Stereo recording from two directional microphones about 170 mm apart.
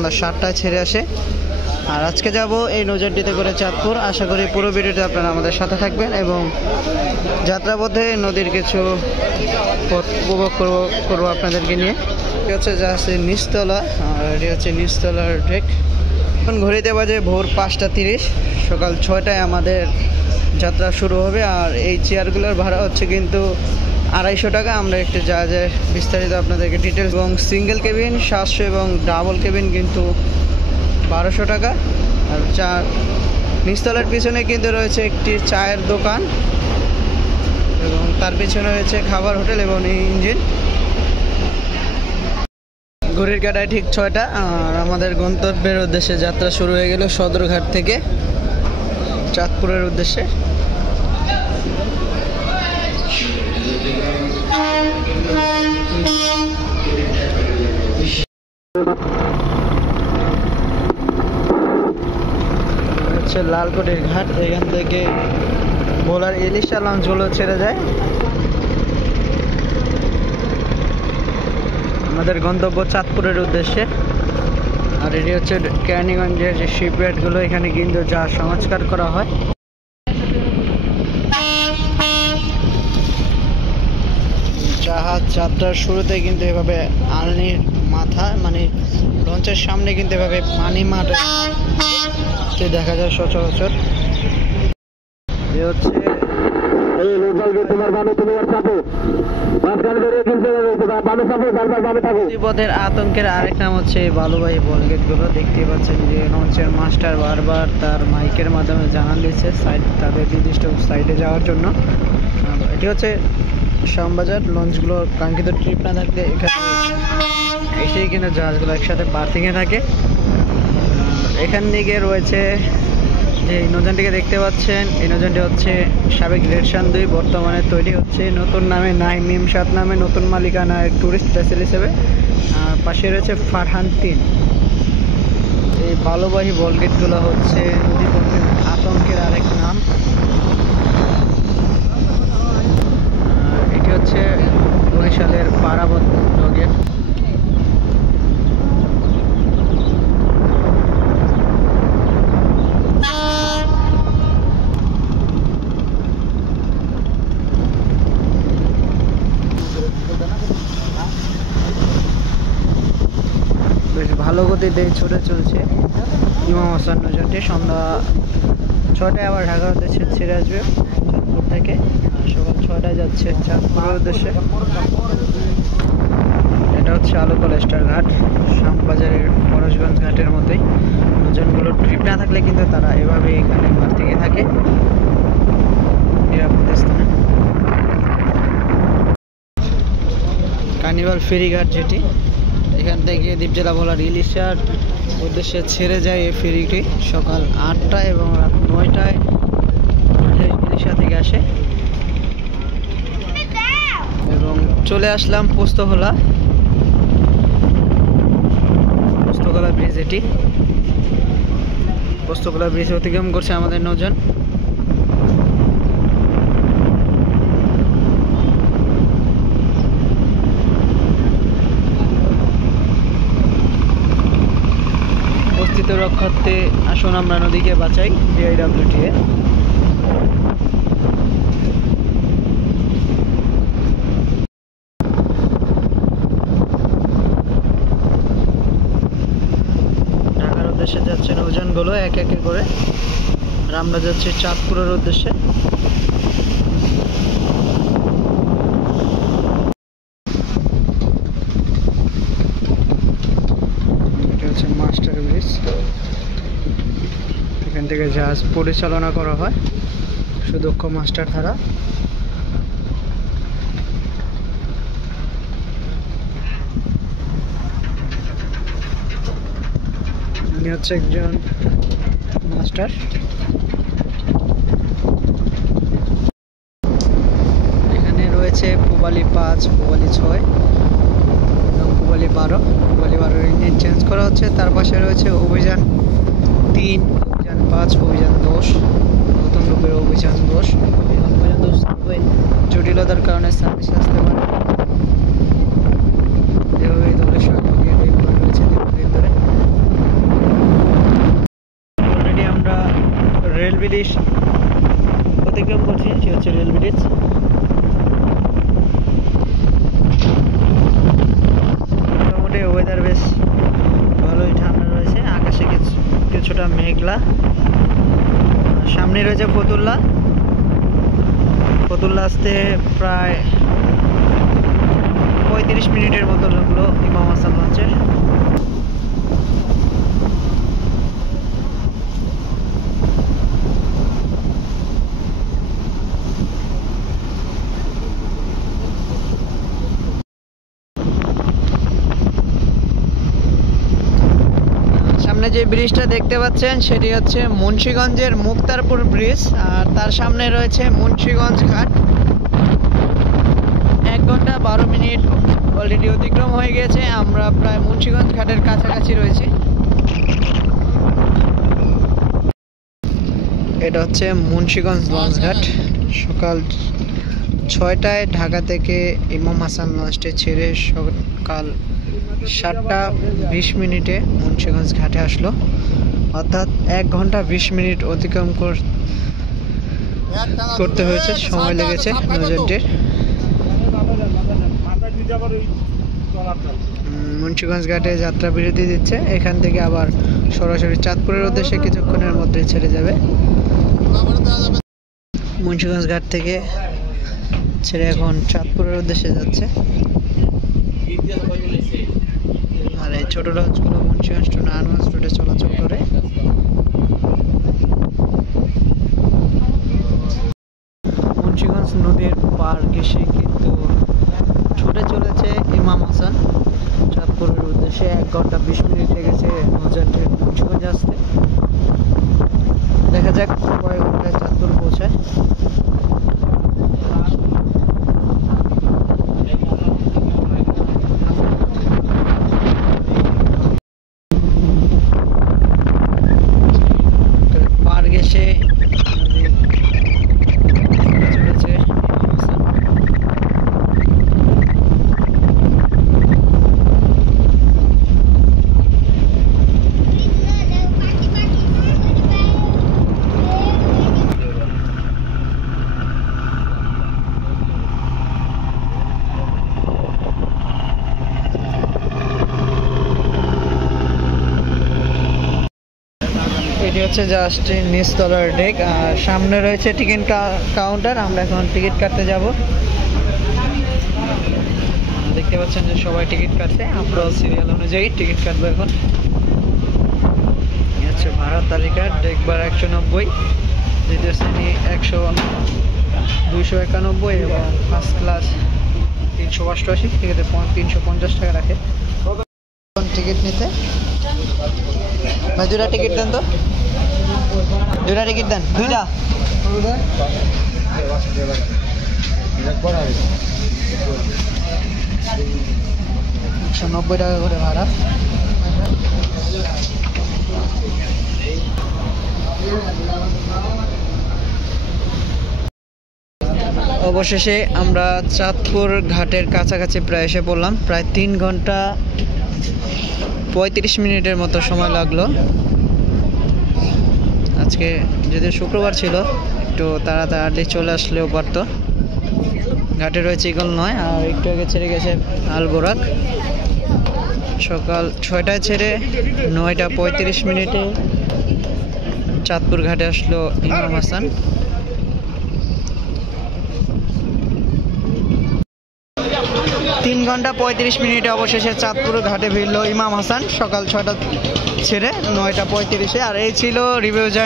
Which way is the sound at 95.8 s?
15° left (ahead or behind).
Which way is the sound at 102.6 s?
5° left (ahead or behind).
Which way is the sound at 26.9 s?
10° right (ahead or behind).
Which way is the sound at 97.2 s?
30° left (ahead or behind).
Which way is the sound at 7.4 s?
25° left (ahead or behind).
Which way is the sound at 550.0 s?
15° left (ahead or behind).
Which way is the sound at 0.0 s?
20° left (ahead or behind).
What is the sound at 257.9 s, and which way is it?
Speech, 15° right (ahead or behind).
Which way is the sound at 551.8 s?
20° left (ahead or behind).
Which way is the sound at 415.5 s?
5° right (ahead or behind).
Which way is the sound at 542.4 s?
5° right (ahead or behind).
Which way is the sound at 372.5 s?
10° left (ahead or behind).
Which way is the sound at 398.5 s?
15° left (ahead or behind).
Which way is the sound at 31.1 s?
10° right (ahead or behind).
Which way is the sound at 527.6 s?
Centre (ahead or behind).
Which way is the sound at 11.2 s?
5° left (ahead or behind).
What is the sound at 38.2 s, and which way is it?
Speech, 5° right (ahead or behind).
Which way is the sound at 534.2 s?
25° left (ahead or behind).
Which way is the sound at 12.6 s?
5° right (ahead or behind).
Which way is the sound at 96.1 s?
30° left (ahead or behind).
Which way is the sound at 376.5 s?
15° left (ahead or behind).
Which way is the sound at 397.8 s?
Centre (ahead or behind).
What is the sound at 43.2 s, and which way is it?
Speech, 5° left (ahead or behind).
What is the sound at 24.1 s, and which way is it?
Speech, 15° right (ahead or behind).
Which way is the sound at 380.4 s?
25° right (ahead or behind).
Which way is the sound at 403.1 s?
Centre (ahead or behind).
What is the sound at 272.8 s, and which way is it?
Speech, 5° right (ahead or behind).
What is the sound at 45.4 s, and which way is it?
Speech, 5° right (ahead or behind).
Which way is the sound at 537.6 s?
5° right (ahead or behind).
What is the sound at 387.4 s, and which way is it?
Speech, centre (ahead or behind).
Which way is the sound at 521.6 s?
15° left (ahead or behind).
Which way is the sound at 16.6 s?
10° right (ahead or behind).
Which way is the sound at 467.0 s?
5° right (ahead or behind).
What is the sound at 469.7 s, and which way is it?
Speech, 5° right (ahead or behind).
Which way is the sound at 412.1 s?
10° right (ahead or behind).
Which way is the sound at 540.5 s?
25° left (ahead or behind).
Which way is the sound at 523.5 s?
5° right (ahead or behind).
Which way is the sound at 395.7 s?
Centre (ahead or behind).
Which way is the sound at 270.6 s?
Centre (ahead or behind).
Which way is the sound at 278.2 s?
5° left (ahead or behind).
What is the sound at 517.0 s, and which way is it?
Speech, 5° right (ahead or behind).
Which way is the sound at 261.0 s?
15° right (ahead or behind).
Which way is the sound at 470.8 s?
20° left (ahead or behind).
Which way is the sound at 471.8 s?
10° right (ahead or behind).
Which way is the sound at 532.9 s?
5° right (ahead or behind).